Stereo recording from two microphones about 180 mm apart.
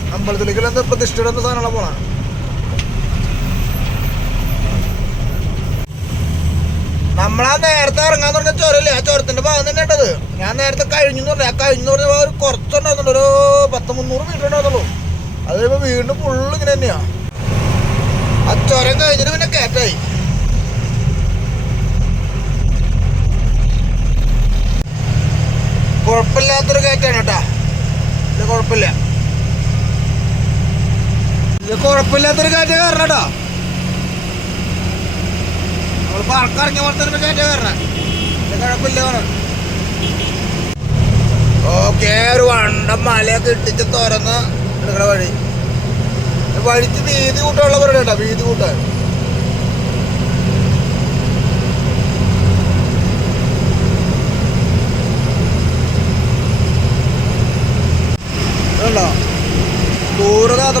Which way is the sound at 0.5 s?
10° left (ahead or behind).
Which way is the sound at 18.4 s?
10° left (ahead or behind).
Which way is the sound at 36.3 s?
15° left (ahead or behind).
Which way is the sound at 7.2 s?
10° left (ahead or behind).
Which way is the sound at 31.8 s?
15° left (ahead or behind).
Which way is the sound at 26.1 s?
15° left (ahead or behind).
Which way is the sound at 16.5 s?
10° left (ahead or behind).